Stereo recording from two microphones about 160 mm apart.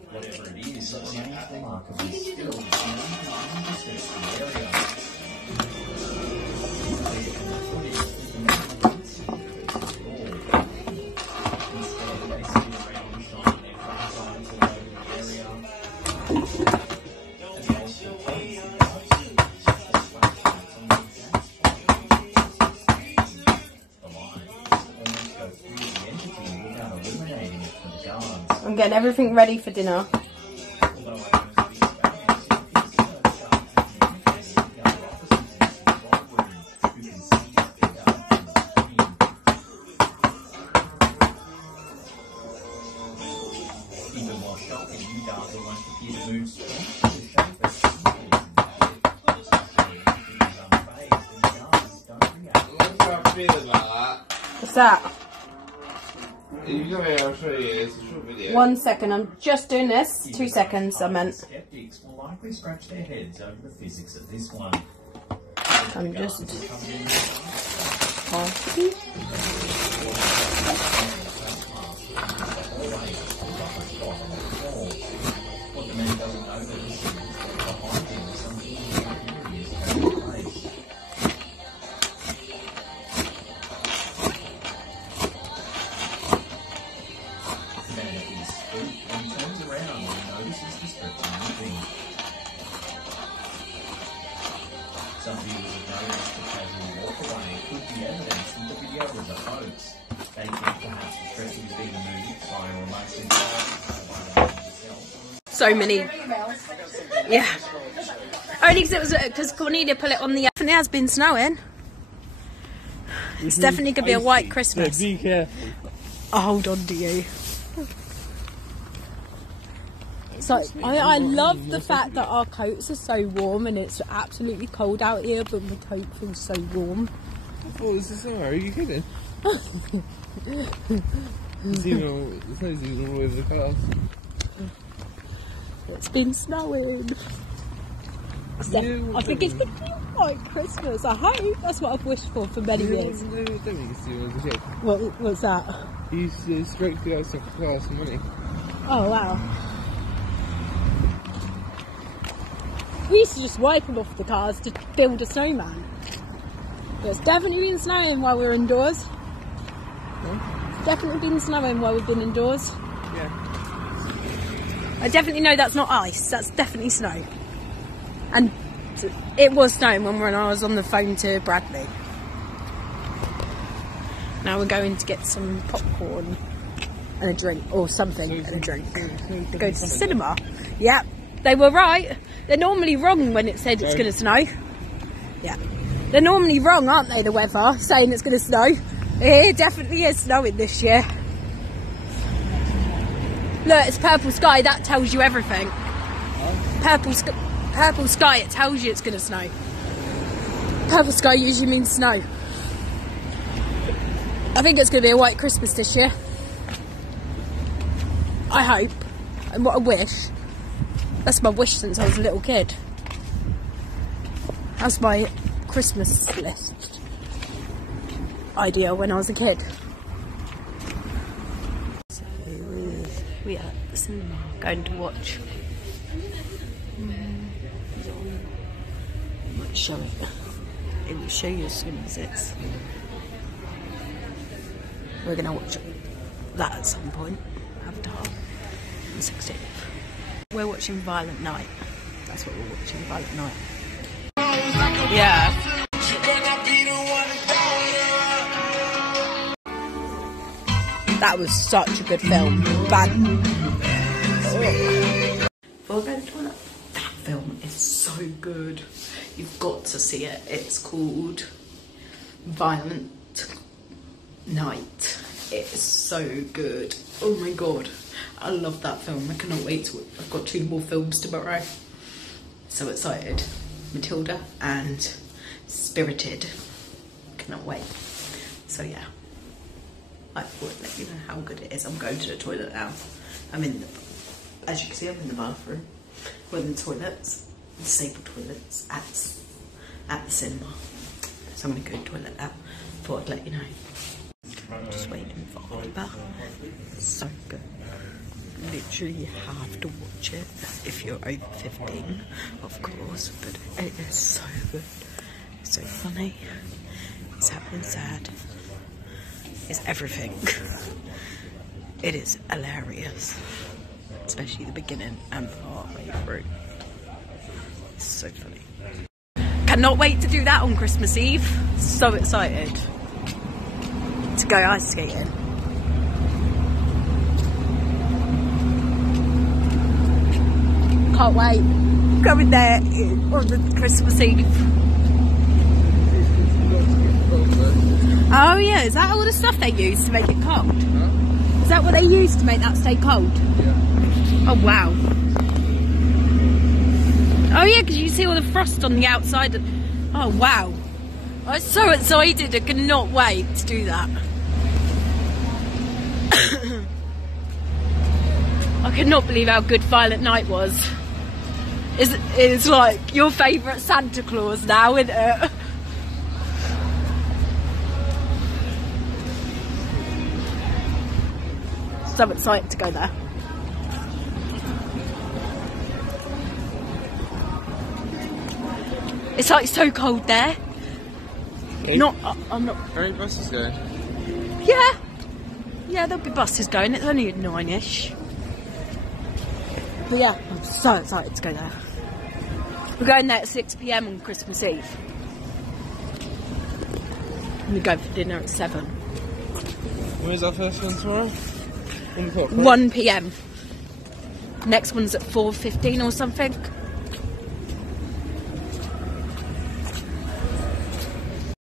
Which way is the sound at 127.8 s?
70° left (ahead or behind).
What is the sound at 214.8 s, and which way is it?
Speech, 15° right (ahead or behind).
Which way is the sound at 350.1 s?
5° left (ahead or behind).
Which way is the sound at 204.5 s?
30° right (ahead or behind).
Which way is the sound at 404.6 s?
5° left (ahead or behind).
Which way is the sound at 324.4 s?
15° right (ahead or behind).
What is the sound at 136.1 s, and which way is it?
Speech, 30° left (ahead or behind).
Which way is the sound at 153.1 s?
35° left (ahead or behind).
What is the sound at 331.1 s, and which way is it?
Speech, 30° right (ahead or behind).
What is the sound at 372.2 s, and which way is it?
Speech, 10° left (ahead or behind).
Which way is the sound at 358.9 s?
5° right (ahead or behind).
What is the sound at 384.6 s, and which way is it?
A woman's voice, 5° left (ahead or behind).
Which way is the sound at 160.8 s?
30° left (ahead or behind).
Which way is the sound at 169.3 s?
10° right (ahead or behind).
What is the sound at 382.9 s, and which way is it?
Speech, 30° right (ahead or behind).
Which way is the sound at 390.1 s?
25° left (ahead or behind).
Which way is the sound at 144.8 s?
30° left (ahead or behind).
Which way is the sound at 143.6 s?
65° left (ahead or behind).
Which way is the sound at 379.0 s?
5° left (ahead or behind).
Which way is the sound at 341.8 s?
15° right (ahead or behind).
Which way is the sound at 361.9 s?
Centre (ahead or behind).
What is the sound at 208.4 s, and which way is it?
Speech, 30° right (ahead or behind).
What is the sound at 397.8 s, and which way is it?
Speech, centre (ahead or behind).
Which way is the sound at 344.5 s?
25° right (ahead or behind).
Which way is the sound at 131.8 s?
60° left (ahead or behind).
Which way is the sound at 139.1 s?
45° left (ahead or behind).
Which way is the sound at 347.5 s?
5° right (ahead or behind).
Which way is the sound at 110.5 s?
15° right (ahead or behind).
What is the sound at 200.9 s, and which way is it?
Speech, 25° right (ahead or behind).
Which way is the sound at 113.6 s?
15° right (ahead or behind).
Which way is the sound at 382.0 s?
Centre (ahead or behind).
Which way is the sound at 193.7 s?
15° right (ahead or behind).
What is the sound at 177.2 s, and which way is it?
Speech, 25° right (ahead or behind).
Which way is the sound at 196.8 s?
15° right (ahead or behind).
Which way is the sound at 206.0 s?
25° right (ahead or behind).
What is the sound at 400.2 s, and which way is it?
Speech, 50° right (ahead or behind).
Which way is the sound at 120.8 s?
30° left (ahead or behind).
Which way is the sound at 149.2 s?
20° left (ahead or behind).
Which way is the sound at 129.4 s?
35° left (ahead or behind).